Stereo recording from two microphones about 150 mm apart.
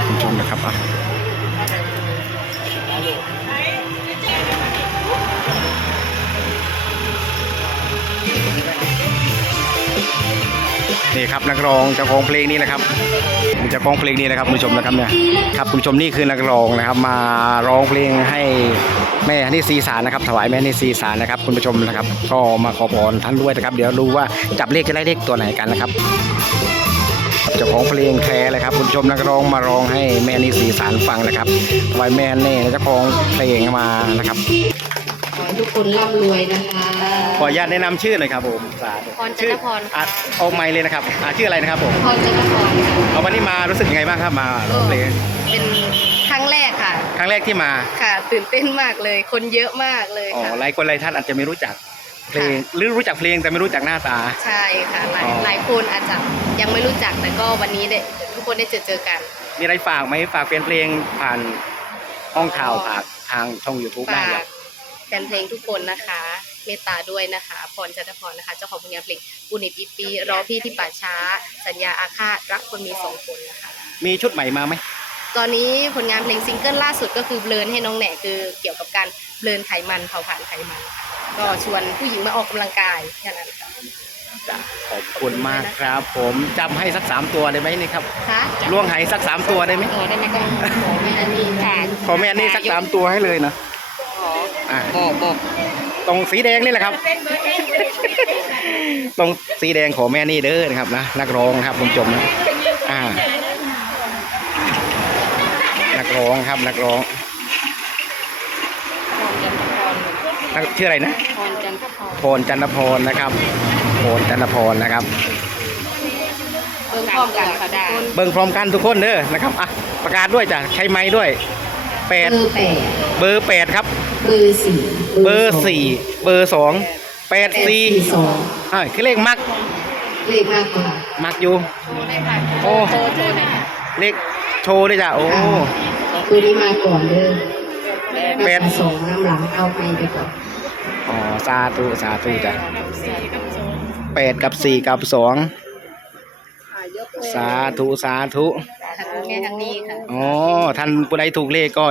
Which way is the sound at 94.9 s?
90° left.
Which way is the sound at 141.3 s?
15° left (ahead or behind).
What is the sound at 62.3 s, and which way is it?
Speech, 15° left (ahead or behind).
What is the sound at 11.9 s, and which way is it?
Speech, 10° left (ahead or behind).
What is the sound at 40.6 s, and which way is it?
A man's voice, centre (ahead or behind).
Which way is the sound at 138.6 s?
60° left (ahead or behind).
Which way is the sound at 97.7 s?
5° left (ahead or behind).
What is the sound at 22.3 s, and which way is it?
Speech, 10° right (ahead or behind).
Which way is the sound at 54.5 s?
20° left (ahead or behind).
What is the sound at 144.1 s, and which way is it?
Speech, 20° left (ahead or behind).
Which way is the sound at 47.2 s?
5° left (ahead or behind).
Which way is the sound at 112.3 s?
10° left (ahead or behind).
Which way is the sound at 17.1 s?
10° right (ahead or behind).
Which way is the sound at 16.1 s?
5° left (ahead or behind).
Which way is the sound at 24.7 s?
10° left (ahead or behind).